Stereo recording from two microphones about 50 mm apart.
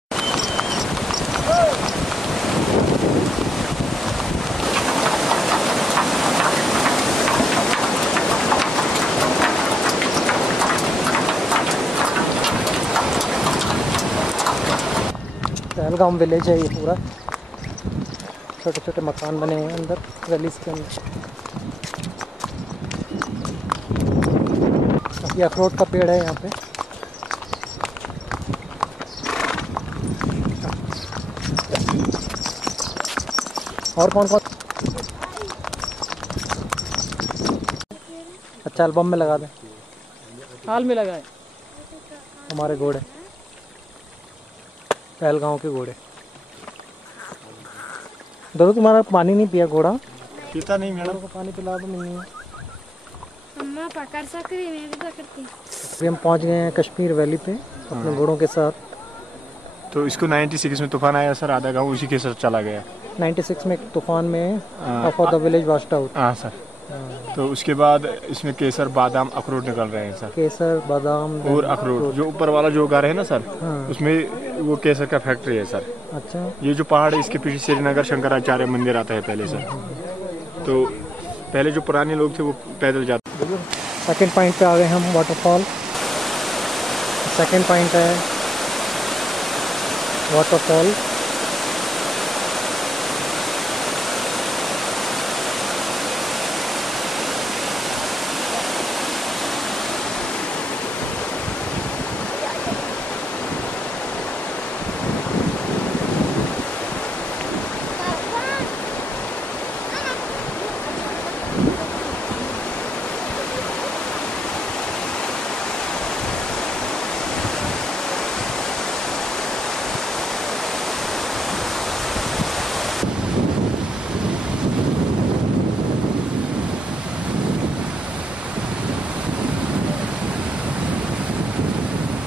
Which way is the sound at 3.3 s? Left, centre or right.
Centre.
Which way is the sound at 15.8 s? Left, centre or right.
Centre.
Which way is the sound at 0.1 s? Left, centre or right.
Centre.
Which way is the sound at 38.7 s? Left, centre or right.
Centre.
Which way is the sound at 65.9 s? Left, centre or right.
Left.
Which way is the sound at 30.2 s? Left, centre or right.
Centre.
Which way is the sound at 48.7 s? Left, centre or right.
Left.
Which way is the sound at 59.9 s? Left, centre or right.
Centre.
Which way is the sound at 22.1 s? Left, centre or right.
Centre.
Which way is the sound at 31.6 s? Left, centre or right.
Centre.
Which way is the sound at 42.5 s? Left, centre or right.
Centre.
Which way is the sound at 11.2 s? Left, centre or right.
Centre.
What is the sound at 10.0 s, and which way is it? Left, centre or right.
Rain, centre.